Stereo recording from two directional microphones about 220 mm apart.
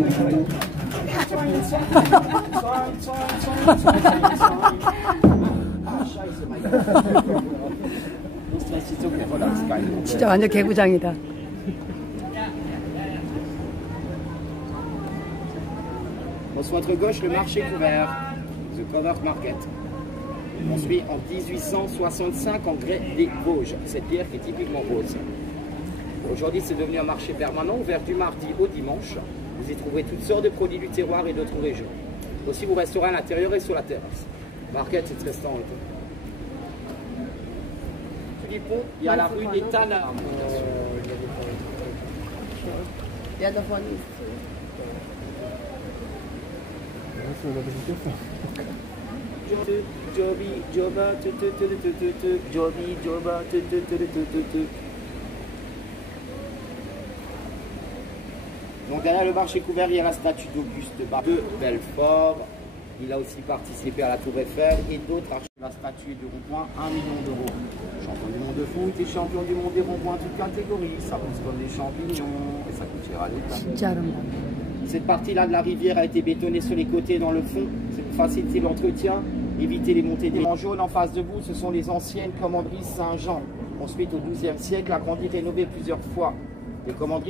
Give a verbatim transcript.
진짜 완전 개구장이다. Sur votre gauche, le marché couvert, The Covered Market. Construit en dix-huit cent soixante-cinq en grès des Vosges. Cette pierre qui est typiquement rose. Aujourd'hui, c'est devenu un marché permanent, ouvert du mardi au dimanche. Vous y trouverez toutes sortes de produits du terroir et d'autres régions. Aussi, vous resterez à l'intérieur et sur la terrasse. Market, c'est très standard. Du pont, il y a la rue des Talles. Ja, davon ist. Joby, Joba, Joby, Joba, donc derrière le marché couvert, il y a la statue d'Auguste de Belfort. Il a aussi participé à la Tour Eiffel et d'autres archives. La statue de rond-point, un million d'euros. Champion du monde de foot et champion du monde des ronds-points, toutes catégories. Ça pousse comme des champignons et ça coûte cher à l'État. Cette partie-là de la rivière a été bétonnée sur les côtés dans le fond. C'est pour faciliter l'entretien, éviter les montées des... En jaune en face de vous, ce sont les anciennes commanderies Saint-Jean. Construites au douzième siècle, agrandies, rénovées plusieurs fois. Les commanderies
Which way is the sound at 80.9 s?
25° left (ahead or behind).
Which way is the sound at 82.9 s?
20° left (ahead or behind).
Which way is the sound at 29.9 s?
50° left (ahead or behind).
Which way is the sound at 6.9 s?
20° left (ahead or behind).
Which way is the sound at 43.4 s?
40° left (ahead or behind).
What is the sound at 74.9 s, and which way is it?
Speech, 40° left (ahead or behind).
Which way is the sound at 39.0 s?
30° right (ahead or behind).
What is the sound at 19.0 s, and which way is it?
Speech, 40° left (ahead or behind).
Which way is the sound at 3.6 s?
10° left (ahead or behind).